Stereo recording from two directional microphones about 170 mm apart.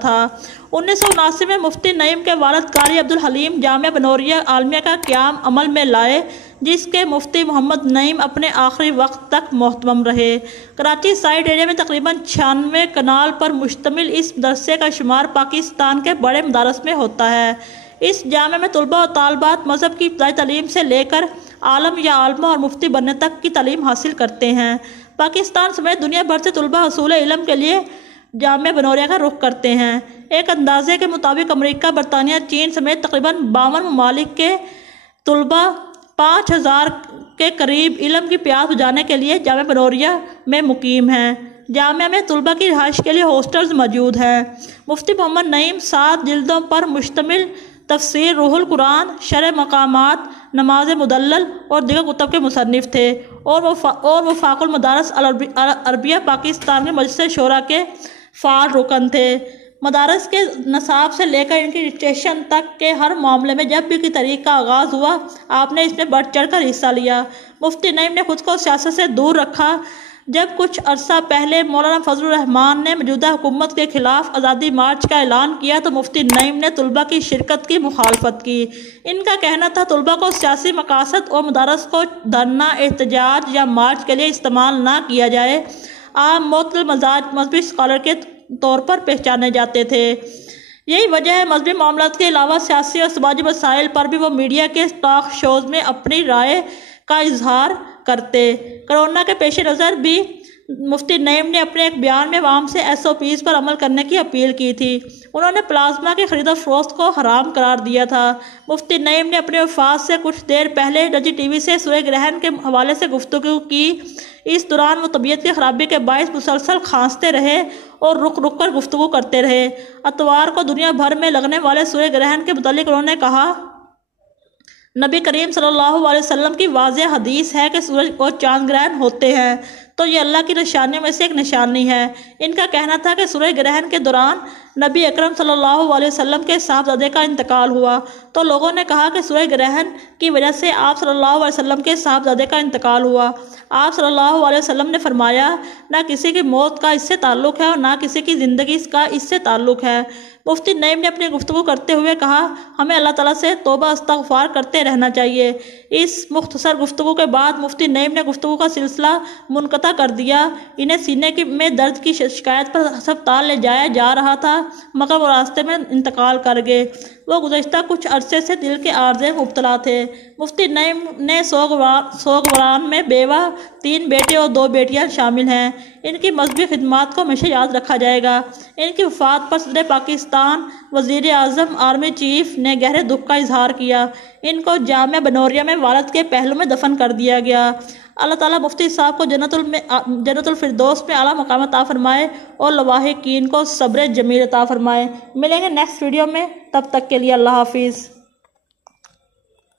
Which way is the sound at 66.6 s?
30° right (ahead or behind).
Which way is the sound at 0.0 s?
40° right (ahead or behind).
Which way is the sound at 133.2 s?
35° right (ahead or behind).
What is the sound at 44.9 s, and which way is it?
A woman's voice, 35° right (ahead or behind).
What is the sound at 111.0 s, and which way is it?
A woman's voice, 35° right (ahead or behind).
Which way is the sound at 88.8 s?
35° right (ahead or behind).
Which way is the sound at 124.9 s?
40° right (ahead or behind).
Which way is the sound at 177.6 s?
35° right (ahead or behind).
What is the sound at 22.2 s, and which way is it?
A woman's voice, 40° right (ahead or behind).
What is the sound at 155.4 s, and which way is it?
A woman's voice, 35° right (ahead or behind).